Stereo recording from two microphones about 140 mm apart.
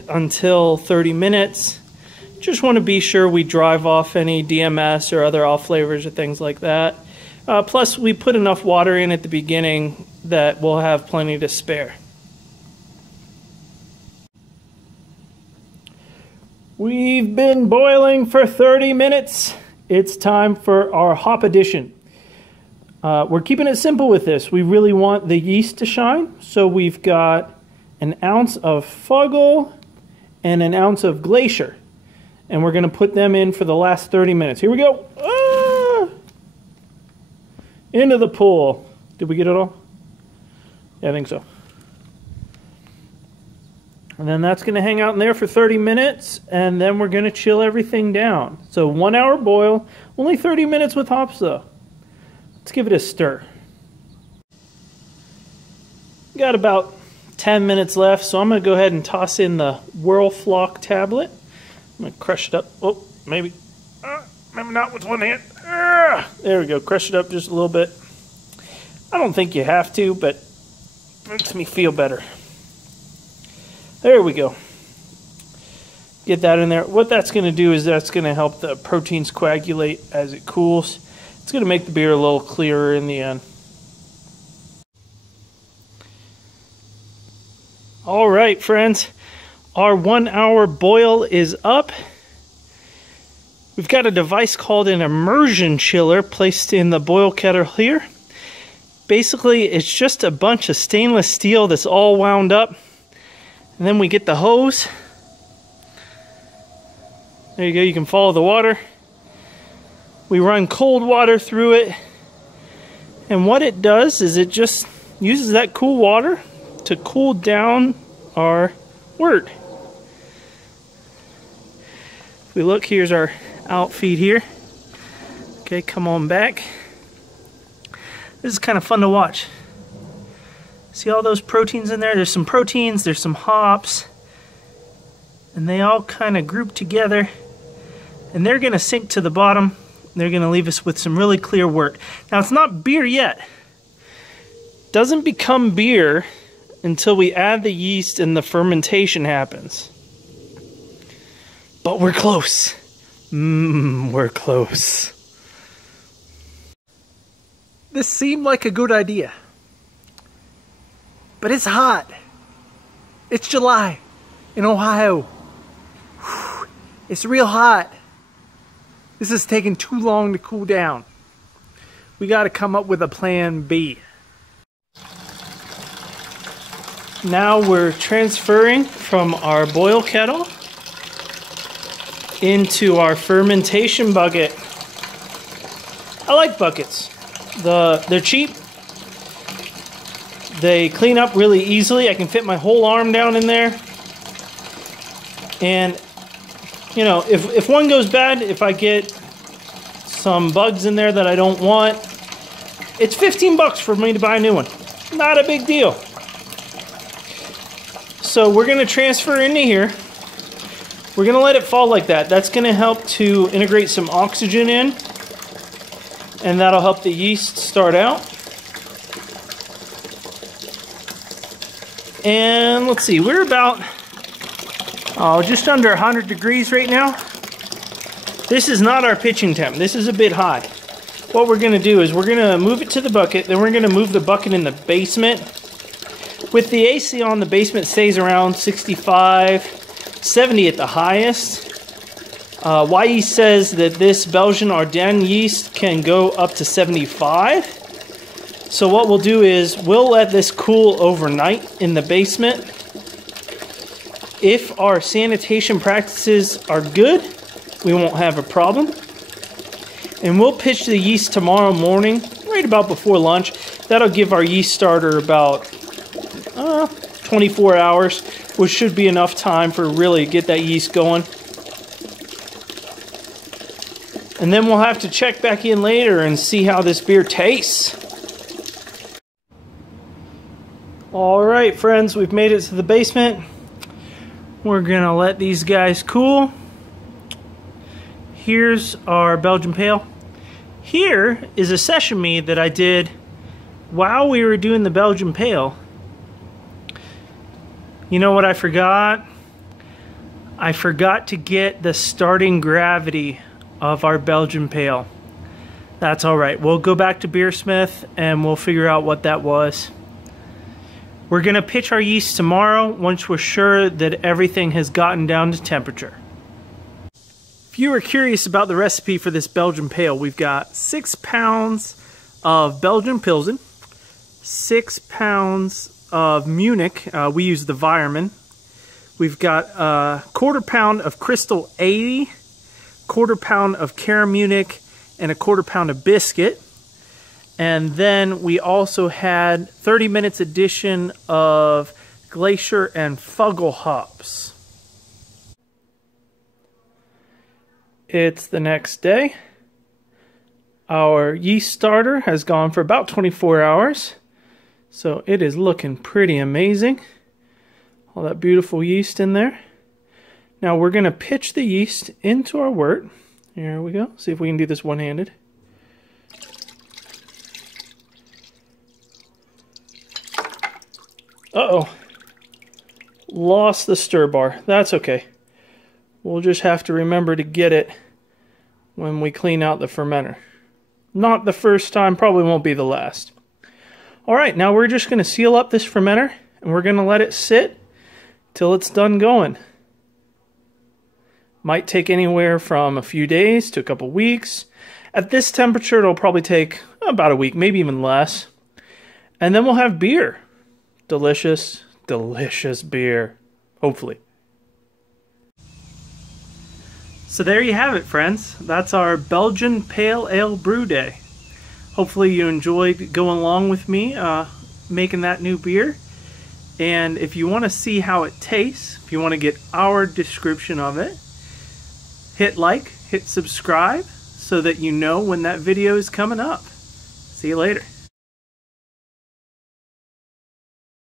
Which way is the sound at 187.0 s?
Centre (ahead or behind).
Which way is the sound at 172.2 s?
5° right (ahead or behind).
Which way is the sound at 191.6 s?
5° right (ahead or behind).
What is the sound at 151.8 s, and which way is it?
Speech, 5° right (ahead or behind).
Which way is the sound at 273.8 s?
5° left (ahead or behind).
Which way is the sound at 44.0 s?
15° right (ahead or behind).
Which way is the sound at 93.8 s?
5° right (ahead or behind).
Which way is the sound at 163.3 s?
5° right (ahead or behind).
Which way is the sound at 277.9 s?
5° left (ahead or behind).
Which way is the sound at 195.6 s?
Centre (ahead or behind).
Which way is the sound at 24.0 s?
15° right (ahead or behind).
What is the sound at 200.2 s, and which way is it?
Speech, 5° right (ahead or behind).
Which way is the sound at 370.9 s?
20° right (ahead or behind).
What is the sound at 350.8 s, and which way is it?
Speech, 10° right (ahead or behind).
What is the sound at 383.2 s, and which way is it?
Speech, 5° right (ahead or behind).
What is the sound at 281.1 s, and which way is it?
Speech, 5° right (ahead or behind).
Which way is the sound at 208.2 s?
Centre (ahead or behind).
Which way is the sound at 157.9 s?
5° right (ahead or behind).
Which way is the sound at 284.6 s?
5° right (ahead or behind).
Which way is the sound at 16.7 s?
10° right (ahead or behind).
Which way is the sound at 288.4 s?
10° right (ahead or behind).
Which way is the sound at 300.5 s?
5° right (ahead or behind).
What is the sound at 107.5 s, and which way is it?
Speech, 5° right (ahead or behind).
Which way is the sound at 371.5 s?
5° right (ahead or behind).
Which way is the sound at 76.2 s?
5° right (ahead or behind).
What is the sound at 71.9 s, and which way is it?
Speech, 5° right (ahead or behind).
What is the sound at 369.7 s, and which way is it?
Cutlery, 5° right (ahead or behind).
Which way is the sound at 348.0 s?
10° right (ahead or behind).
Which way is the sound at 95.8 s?
5° right (ahead or behind).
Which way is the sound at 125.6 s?
10° right (ahead or behind).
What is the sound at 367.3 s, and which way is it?
Water, 5° left (ahead or behind).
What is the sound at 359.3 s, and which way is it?
Speech, 5° right (ahead or behind).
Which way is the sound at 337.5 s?
5° right (ahead or behind).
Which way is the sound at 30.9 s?
15° right (ahead or behind).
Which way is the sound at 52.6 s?
10° right (ahead or behind).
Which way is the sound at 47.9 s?
15° right (ahead or behind).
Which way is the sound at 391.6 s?
10° right (ahead or behind).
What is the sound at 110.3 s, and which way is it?
Speech, 5° right (ahead or behind).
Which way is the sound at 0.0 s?
5° right (ahead or behind).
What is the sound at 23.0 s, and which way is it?
Speech, 15° right (ahead or behind).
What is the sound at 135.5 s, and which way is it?
Speech, 5° right (ahead or behind).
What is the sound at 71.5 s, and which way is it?
Speech, 10° right (ahead or behind).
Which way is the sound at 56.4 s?
5° right (ahead or behind).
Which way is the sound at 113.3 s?
5° right (ahead or behind).